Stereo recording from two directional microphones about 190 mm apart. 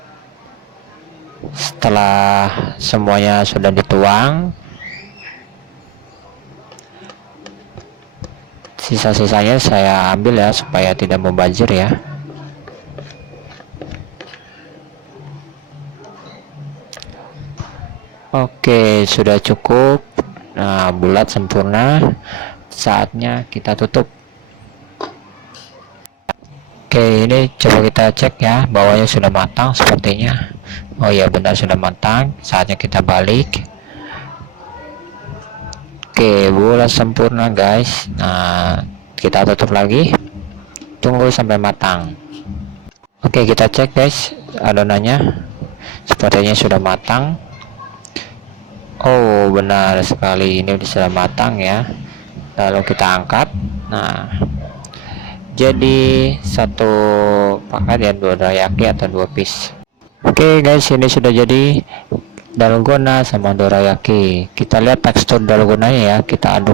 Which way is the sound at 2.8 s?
55° right (ahead or behind).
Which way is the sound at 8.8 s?
50° right (ahead or behind).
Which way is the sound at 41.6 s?
55° right (ahead or behind).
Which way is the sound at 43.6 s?
50° right (ahead or behind).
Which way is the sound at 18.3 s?
50° right (ahead or behind).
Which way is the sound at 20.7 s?
50° right (ahead or behind).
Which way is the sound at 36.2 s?
50° right (ahead or behind).